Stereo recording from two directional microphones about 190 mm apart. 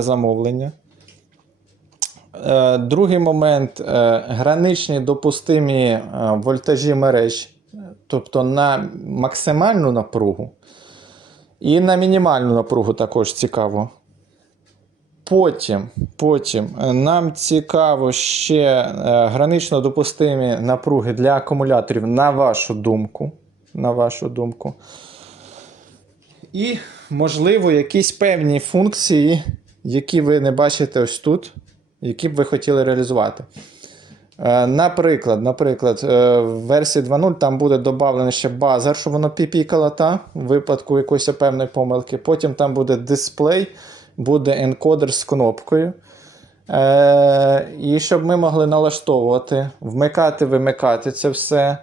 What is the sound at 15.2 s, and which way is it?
Speech, 25° right (ahead or behind).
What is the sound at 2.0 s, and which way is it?
Speech, 40° right (ahead or behind).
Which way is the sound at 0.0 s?
35° right (ahead or behind).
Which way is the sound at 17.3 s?
35° right (ahead or behind).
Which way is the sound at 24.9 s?
25° right (ahead or behind).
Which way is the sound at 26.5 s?
65° right (ahead or behind).